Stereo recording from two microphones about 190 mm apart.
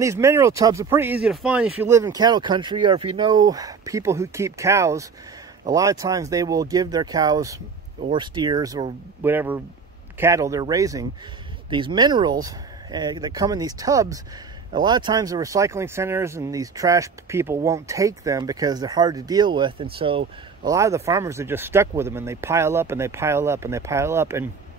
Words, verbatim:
These mineral tubs are pretty easy to find if you live in cattle country, or if you know people who keep cows. A lot of times they will give their cows or steers or whatever cattle they're raising these minerals uh, that come in these tubs. A lot of times the recycling centers and these trash people won't take them because they're hard to deal with, and so a lot of the farmers are just stuck with them, and they pile up and they pile up and they pile up, and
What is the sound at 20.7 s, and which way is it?
Speech, 15° right (ahead or behind).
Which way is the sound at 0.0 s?
15° right (ahead or behind).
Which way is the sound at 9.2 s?
10° right (ahead or behind).